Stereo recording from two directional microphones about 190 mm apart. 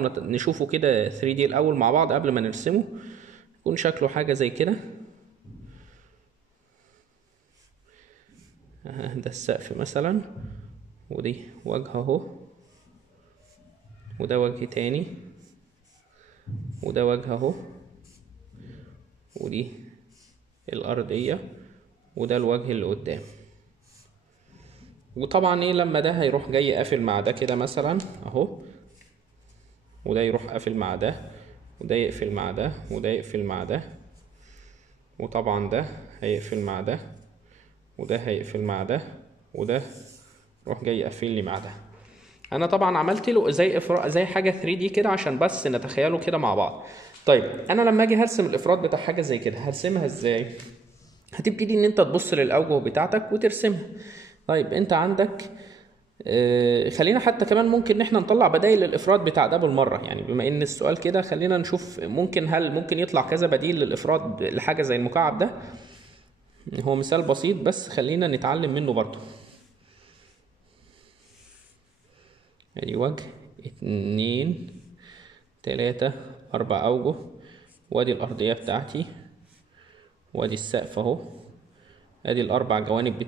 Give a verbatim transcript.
نشوفه كده ثري دي الاول مع بعض قبل ما نرسمه. يكون شكله حاجه زي كده. ده السقف مثلا، ودي وجه اهو، وده وجه تاني، وده وجه اهو، ودي الارضيه، وده الوجه اللي قدام. وطبعا ايه لما ده هيروح جاي قافل مع ده كده مثلا اهو، وده يروح قافل مع ده، وده يقفل مع ده، وده يقفل مع ده، وطبعا ده هيقفل مع ده، وده هيقفل مع ده، وده يروح جاي يقفل لي مع ده. انا طبعا عملت له زي افراط زي حاجه ثري دي كده عشان بس نتخيله كده مع بعض. طيب انا لما اجي هرسم الافراط بتاع حاجه زي كده هرسمها ازاي؟ هتبتدي ان انت تبص للاوجه بتاعتك وترسمها. طيب انت عندك آه خلينا حتى كمان ممكن ان احنا نطلع بدائل للافراط بتاع ده بالمره، يعني بما ان السؤال كده خلينا نشوف ممكن هل ممكن يطلع كذا بديل للافراط لحاجه زي المكعب ده. هو مثال بسيط بس خلينا نتعلم منه برضو. ادي وجه اتنين تلاتة اربع اوجه، وادي الارضيه بتاعتي، وادي السقف اهو، ادي الاربع جوانب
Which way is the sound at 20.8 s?
35° right (ahead or behind).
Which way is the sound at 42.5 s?
Centre (ahead or behind).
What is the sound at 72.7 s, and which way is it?
A man's voice, 25° right (ahead or behind).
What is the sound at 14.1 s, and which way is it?
Speech, 40° right (ahead or behind).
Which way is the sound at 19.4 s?
35° right (ahead or behind).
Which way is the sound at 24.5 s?
30° right (ahead or behind).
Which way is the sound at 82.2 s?
25° right (ahead or behind).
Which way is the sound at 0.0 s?
40° right (ahead or behind).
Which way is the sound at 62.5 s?
15° right (ahead or behind).